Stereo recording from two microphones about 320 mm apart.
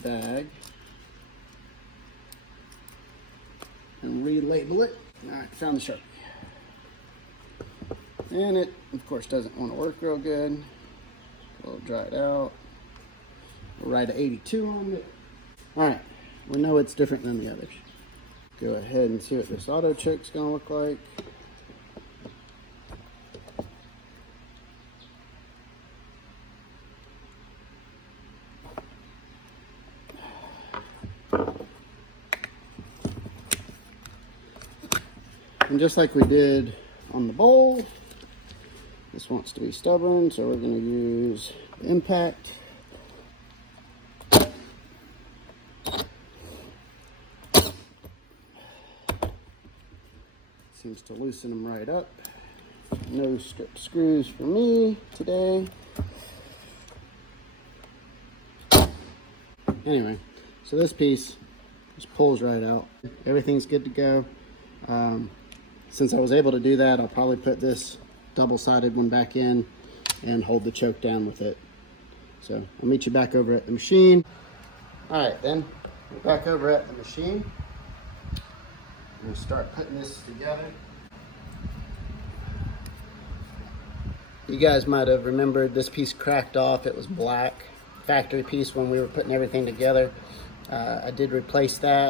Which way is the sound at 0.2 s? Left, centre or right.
Left.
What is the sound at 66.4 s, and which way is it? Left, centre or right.
A man's voice, left.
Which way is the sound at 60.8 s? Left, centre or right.
Centre.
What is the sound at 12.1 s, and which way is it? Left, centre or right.
Speech, left.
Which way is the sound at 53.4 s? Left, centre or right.
Centre.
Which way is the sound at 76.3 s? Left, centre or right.
Centre.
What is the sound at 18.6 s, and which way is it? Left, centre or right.
Speech, left.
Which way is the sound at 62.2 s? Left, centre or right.
Left.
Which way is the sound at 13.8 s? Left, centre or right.
Left.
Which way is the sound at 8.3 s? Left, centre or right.
Left.